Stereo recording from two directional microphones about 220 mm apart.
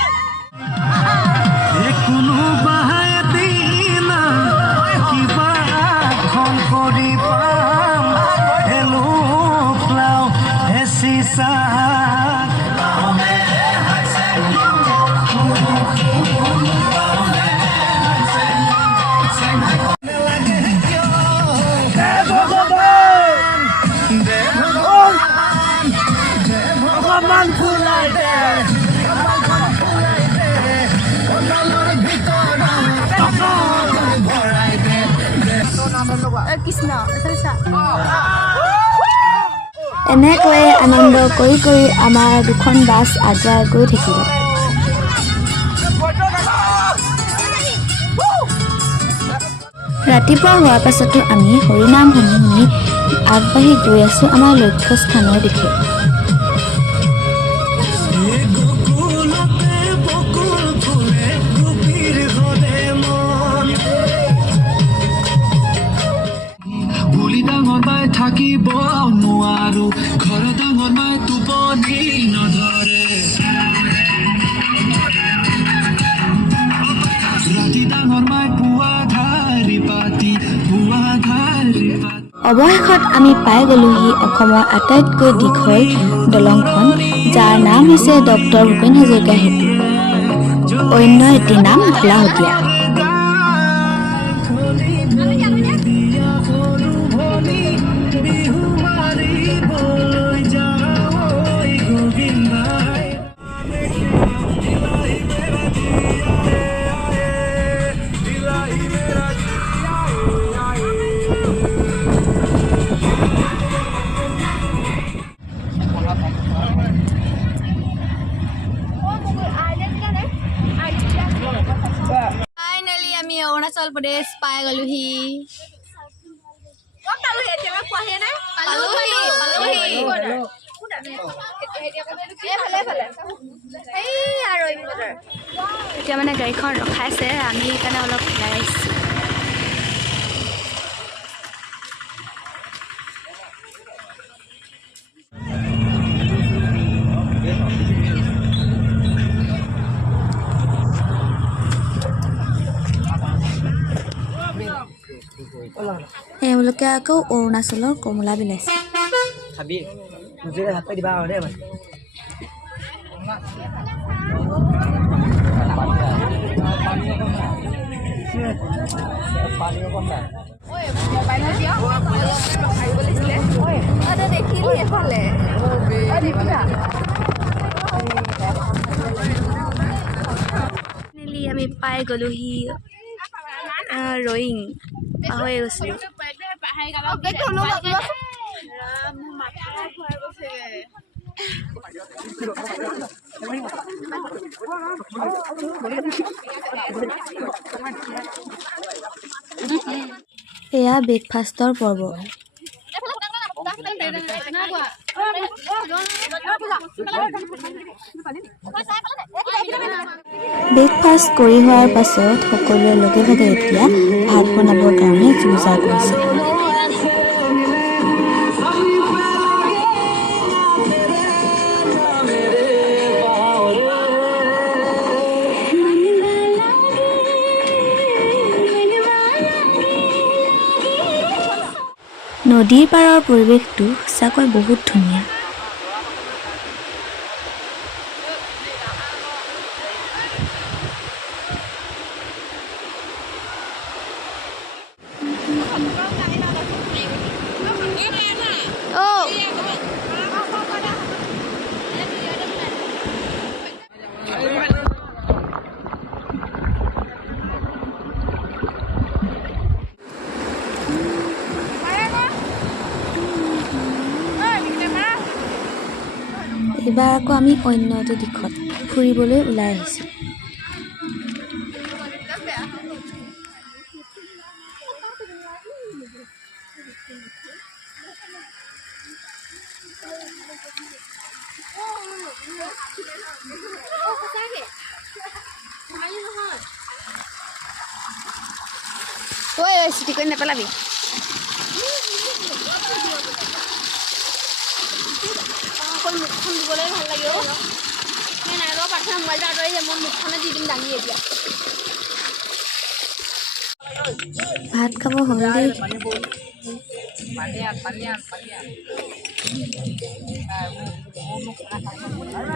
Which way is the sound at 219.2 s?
10° right (ahead or behind).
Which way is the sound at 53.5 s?
25° left (ahead or behind).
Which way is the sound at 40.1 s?
30° left (ahead or behind).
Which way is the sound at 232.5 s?
30° left (ahead or behind).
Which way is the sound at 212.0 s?
40° left (ahead or behind).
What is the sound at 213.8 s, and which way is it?
Music, 25° left (ahead or behind).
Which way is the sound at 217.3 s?
15° left (ahead or behind).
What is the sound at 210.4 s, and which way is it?
Speech, 35° left (ahead or behind).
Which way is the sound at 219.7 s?
20° right (ahead or behind).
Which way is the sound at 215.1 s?
5° left (ahead or behind).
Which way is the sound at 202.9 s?
5° right (ahead or behind).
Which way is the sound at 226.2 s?
40° left (ahead or behind).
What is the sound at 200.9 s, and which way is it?
Music, 25° left (ahead or behind).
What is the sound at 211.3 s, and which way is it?
Music, 30° left (ahead or behind).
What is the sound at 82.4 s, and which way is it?
Speech, 35° left (ahead or behind).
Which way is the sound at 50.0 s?
35° left (ahead or behind).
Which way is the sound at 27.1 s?
10° right (ahead or behind).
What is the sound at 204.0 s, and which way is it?
Music, 20° left (ahead or behind).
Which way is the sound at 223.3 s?
30° right (ahead or behind).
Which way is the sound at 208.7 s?
35° left (ahead or behind).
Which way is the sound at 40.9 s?
20° left (ahead or behind).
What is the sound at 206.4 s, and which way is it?
Speech, 10° left (ahead or behind).